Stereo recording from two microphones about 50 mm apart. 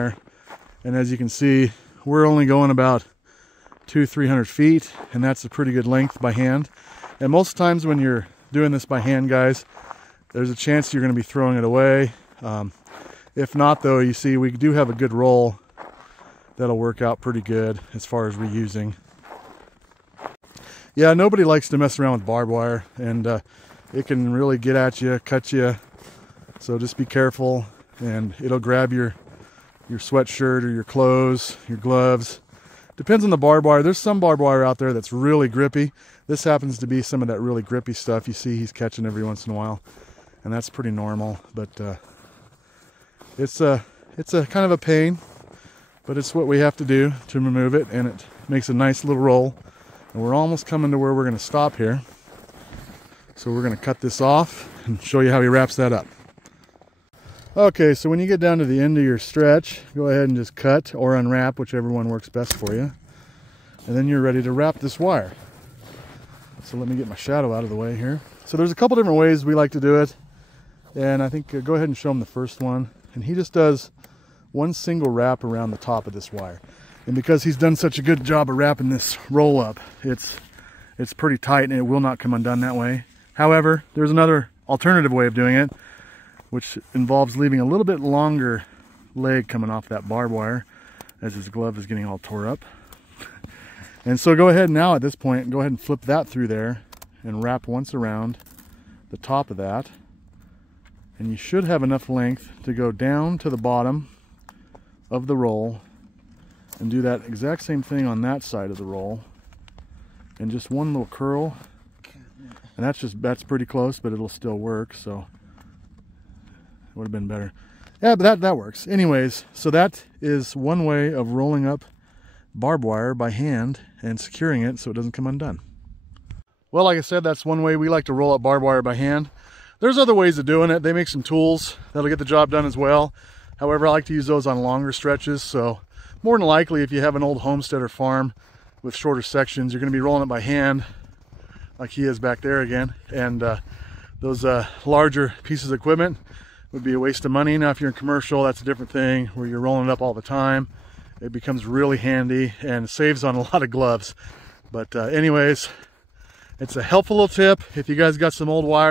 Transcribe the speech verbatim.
And as you can see, we're only going about two, three hundred feet, and that's a pretty good length by hand. And most times when you're doing this by hand, guys, there's a chance you're going to be throwing it away. Um, if not, though, you see we do have a good roll that'll work out pretty good as far as reusing. Yeah, nobody likes to mess around with barbed wire, and uh, it can really get at you, cut you. So just be careful, and it'll grab your your sweatshirt or your clothes, your gloves. Depends on the barbed wire. There's some barbed wire out there that's really grippy. This happens to be some of that really grippy stuff. You see he's catching every once in a while, and that's pretty normal. But uh, it's a it's a kind of a pain, but it's what we have to do to remove it, and it makes a nice little roll. And we're almost coming to where we're going to stop here. So we're going to cut this off and show you how he wraps that up. Okay, so when you get down to the end of your stretch, go ahead and just cut or unwrap, whichever one works best for you. And then you're ready to wrap this wire. So let me get my shadow out of the way here. So there's a couple different ways we like to do it. And I think uh, go ahead and show him the first one. And he just does one single wrap around the top of this wire. And because he's done such a good job of wrapping this roll up, it's it's pretty tight and it will not come undone that way. However, there's another alternative way of doing it, which involves leaving a little bit longer leg coming off that barbed wire as his glove is getting all tore up. And so go ahead now at this point, go ahead and flip that through there and wrap once around the top of that. And you should have enough length to go down to the bottom of the roll and do that exact same thing on that side of the roll. And just one little curl. And that's just, that's pretty close, but it'll still work, so it would have been better. Yeah, but that, that works. Anyways, so that is one way of rolling up barbed wire by hand and securing it so it doesn't come undone. Well, like I said, that's one way we like to roll up barbed wire by hand. There's other ways of doing it. They make some tools that'll get the job done as well. However, I like to use those on longer stretches, so more than likely if you have an old homestead or farm with shorter sections, you're going to be rolling it by hand like he is back there again. And uh, those uh, larger pieces of equipment would be a waste of money. Now if you're in commercial, that's a different thing where you're rolling it up all the time. It becomes really handy and saves on a lot of gloves. But uh, anyways, it's a helpful little tip if you guys got some old wire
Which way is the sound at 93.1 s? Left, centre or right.
Left.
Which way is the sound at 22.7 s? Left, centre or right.
Centre.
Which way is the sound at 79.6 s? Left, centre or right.
Left.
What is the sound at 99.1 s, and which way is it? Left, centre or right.
Speech, left.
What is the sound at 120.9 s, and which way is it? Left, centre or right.
Speech, left.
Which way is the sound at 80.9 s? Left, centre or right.
Left.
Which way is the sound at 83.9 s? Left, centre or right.
Left.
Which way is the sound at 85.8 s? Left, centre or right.
Left.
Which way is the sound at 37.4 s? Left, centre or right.
Centre.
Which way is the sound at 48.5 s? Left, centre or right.
Centre.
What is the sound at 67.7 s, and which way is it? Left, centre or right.
Speech, centre.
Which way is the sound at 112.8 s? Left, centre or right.
Left.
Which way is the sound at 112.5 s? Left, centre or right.
Centre.